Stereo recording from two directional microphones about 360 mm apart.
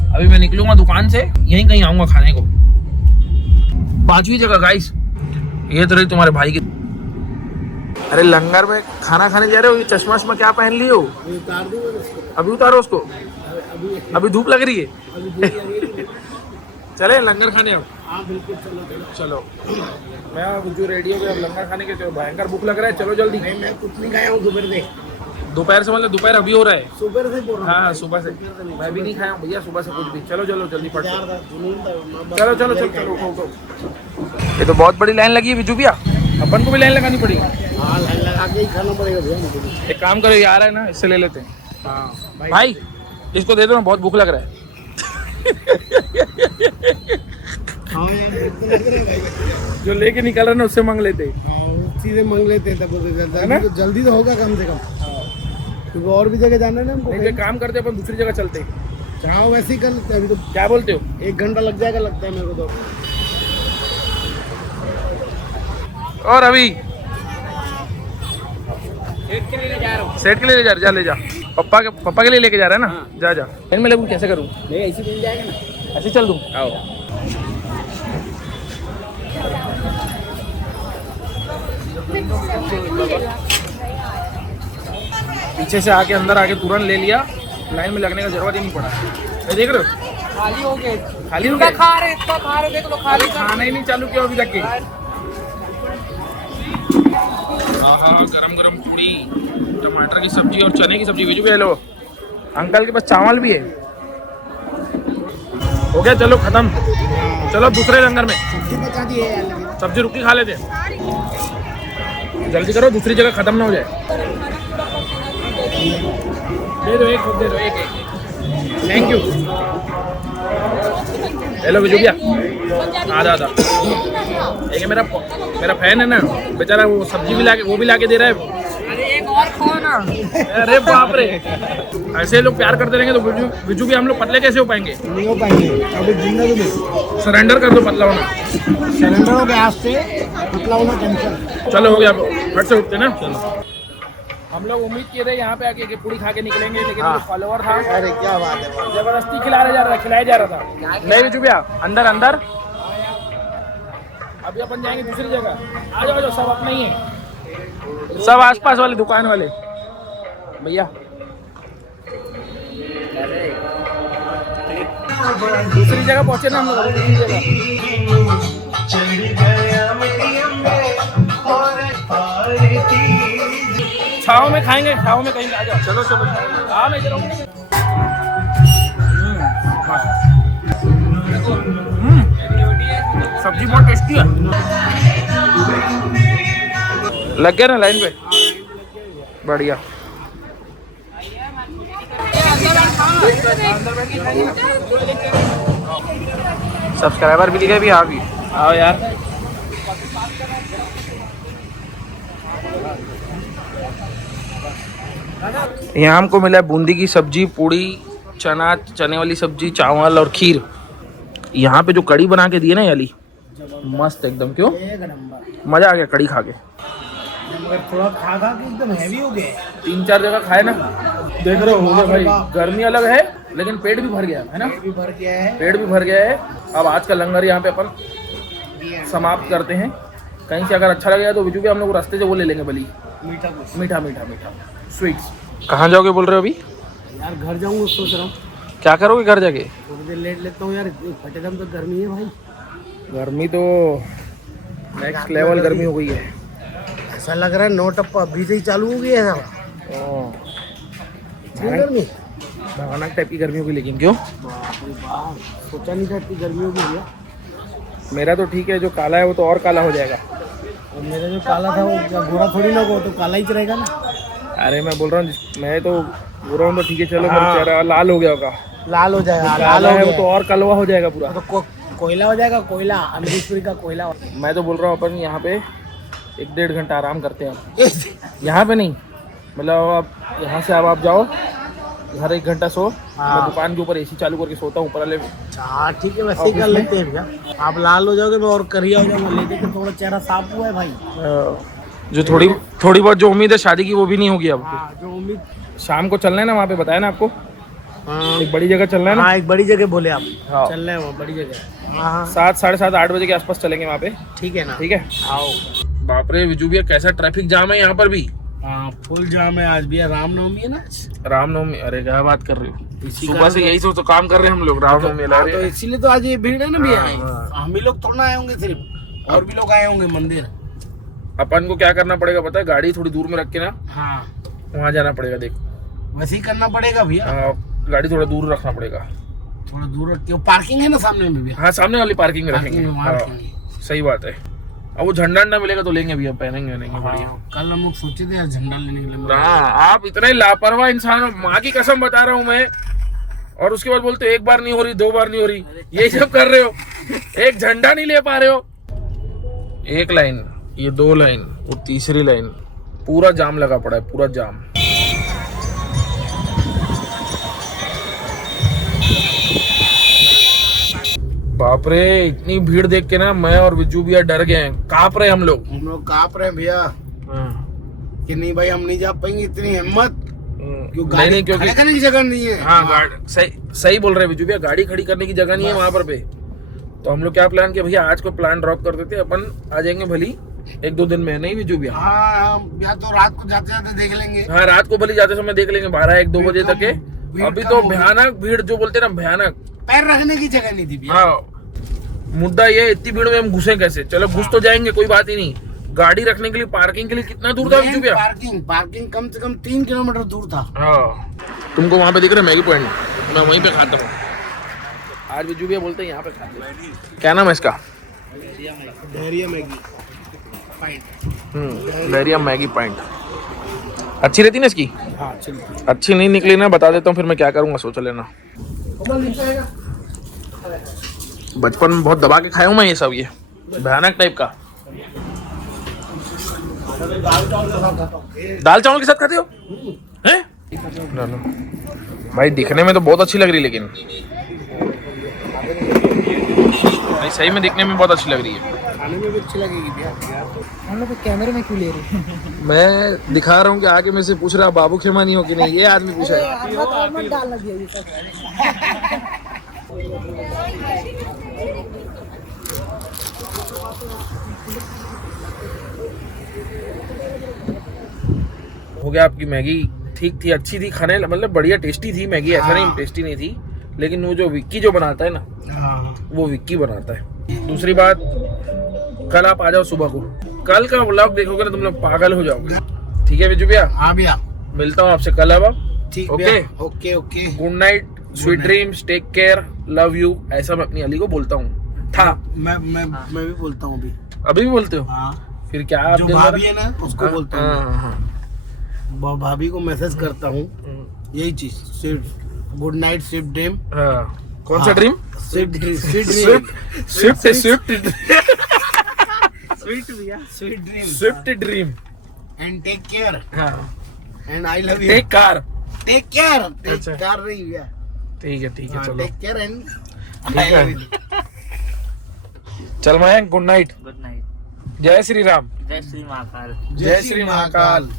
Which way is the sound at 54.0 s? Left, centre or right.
Left.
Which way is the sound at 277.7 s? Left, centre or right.
Centre.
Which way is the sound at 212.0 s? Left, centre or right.
Centre.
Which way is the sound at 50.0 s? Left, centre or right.
Centre.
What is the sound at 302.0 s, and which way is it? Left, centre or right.
Speech, centre.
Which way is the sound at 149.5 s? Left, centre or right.
Centre.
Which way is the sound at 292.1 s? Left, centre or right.
Centre.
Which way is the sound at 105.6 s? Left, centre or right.
Centre.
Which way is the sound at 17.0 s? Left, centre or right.
Centre.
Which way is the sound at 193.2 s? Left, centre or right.
Right.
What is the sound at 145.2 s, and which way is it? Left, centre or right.
A man's voice, centre.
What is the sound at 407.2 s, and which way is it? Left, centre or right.
Speech, centre.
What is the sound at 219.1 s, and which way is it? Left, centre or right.
Speech, right.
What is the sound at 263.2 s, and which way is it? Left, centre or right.
Speech, centre.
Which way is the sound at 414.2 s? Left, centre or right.
Centre.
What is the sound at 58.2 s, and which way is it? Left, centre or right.
A man's voice, centre.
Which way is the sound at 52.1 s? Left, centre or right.
Left.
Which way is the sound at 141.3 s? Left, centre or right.
Centre.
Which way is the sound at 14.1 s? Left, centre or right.
Centre.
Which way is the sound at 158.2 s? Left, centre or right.
Centre.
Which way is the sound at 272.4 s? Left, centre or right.
Centre.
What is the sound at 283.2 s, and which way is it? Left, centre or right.
Speech, centre.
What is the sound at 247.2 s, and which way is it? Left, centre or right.
Speech, centre.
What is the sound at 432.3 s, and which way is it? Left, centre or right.
A man's voice, centre.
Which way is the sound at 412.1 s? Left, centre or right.
Centre.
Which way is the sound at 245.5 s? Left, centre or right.
Centre.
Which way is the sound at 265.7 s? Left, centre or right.
Centre.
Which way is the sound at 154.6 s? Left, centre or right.
Centre.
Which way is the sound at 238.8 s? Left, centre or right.
Centre.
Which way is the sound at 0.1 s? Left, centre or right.
Centre.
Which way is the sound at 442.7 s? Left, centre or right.
Centre.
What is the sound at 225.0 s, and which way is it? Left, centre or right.
Speech, right.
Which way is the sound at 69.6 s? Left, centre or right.
Centre.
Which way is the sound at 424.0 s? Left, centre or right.
Centre.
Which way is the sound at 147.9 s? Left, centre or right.
Centre.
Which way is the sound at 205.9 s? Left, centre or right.
Centre.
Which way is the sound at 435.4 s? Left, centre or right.
Right.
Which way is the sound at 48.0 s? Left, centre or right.
Left.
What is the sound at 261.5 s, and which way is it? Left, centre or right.
A man's voice, centre.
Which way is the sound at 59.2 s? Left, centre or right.
Left.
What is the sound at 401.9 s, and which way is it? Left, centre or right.
Speech, centre.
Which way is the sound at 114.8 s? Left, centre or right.
Centre.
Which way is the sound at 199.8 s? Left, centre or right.
Right.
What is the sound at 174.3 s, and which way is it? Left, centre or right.
Speech, centre.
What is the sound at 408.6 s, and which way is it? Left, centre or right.
Speech, right.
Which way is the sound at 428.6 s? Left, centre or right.
Centre.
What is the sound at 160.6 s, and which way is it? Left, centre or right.
Speech, centre.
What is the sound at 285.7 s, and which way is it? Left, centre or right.
Speech, centre.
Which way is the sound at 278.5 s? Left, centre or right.
Centre.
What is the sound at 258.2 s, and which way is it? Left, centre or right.
Speech, centre.